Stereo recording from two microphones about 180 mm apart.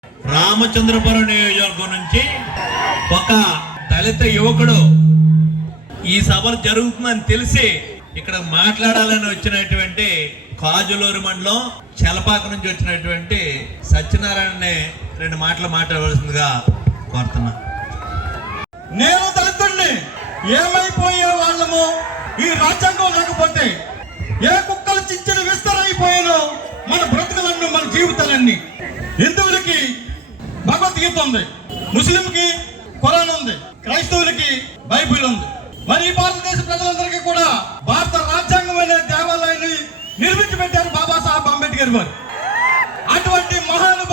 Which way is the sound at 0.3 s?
55° right (ahead or behind).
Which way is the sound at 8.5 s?
55° right (ahead or behind).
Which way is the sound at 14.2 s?
55° right (ahead or behind).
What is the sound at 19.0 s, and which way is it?
A man's voice, 35° left (ahead or behind).